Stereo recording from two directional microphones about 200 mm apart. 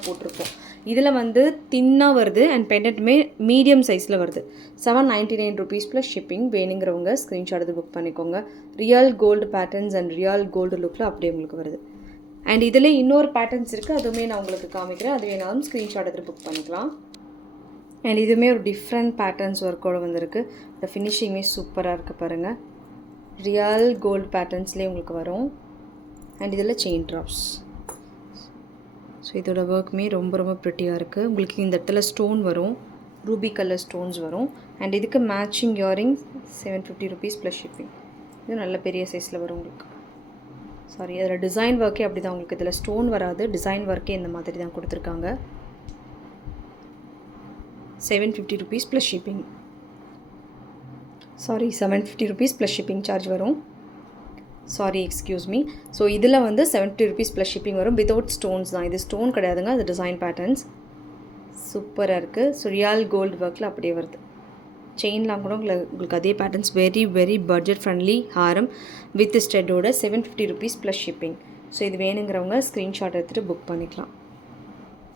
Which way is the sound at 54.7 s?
Centre (ahead or behind).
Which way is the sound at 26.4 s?
20° right (ahead or behind).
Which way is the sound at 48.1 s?
40° right (ahead or behind).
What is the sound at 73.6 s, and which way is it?
Speech, 25° right (ahead or behind).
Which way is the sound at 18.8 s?
15° right (ahead or behind).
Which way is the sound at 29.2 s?
50° right (ahead or behind).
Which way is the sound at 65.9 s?
30° right (ahead or behind).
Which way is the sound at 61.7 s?
Centre (ahead or behind).